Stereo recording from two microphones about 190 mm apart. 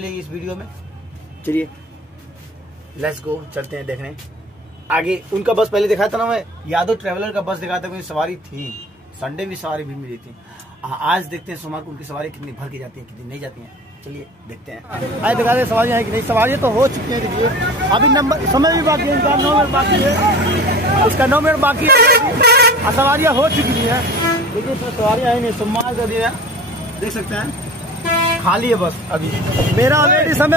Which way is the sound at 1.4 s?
10° left (ahead or behind).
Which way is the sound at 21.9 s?
55° right (ahead or behind).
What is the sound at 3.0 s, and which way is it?
A man's voice, 5° right (ahead or behind).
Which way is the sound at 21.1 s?
10° right (ahead or behind).